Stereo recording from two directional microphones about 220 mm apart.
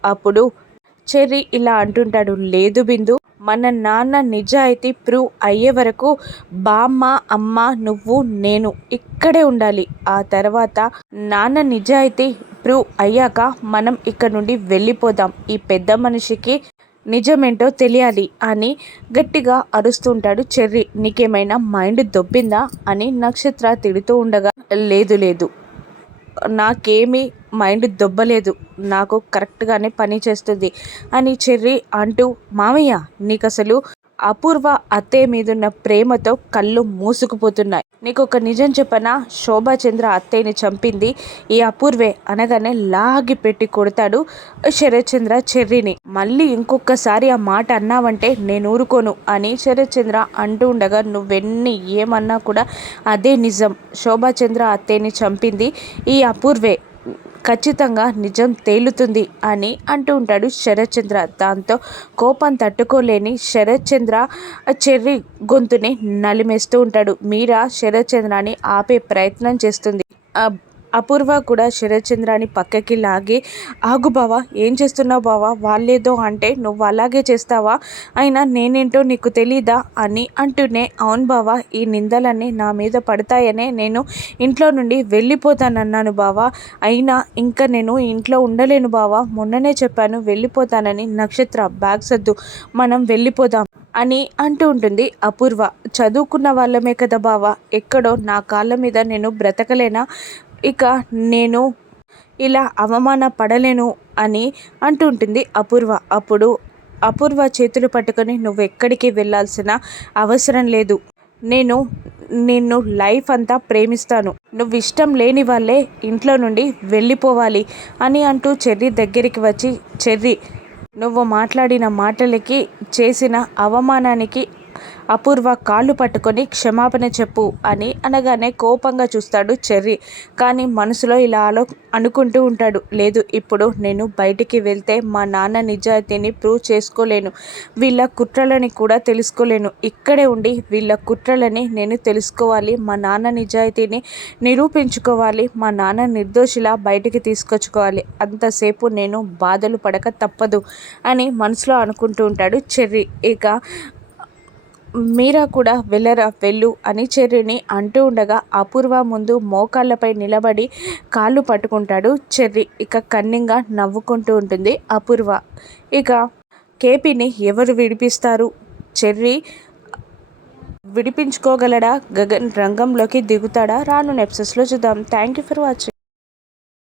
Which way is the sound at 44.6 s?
15° right (ahead or behind).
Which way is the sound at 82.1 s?
15° right (ahead or behind).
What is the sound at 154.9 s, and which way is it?
Speech, 20° right (ahead or behind).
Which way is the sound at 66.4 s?
15° right (ahead or behind).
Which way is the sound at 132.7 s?
20° right (ahead or behind).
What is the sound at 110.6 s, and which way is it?
Speech, 15° right (ahead or behind).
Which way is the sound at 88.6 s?
15° right (ahead or behind).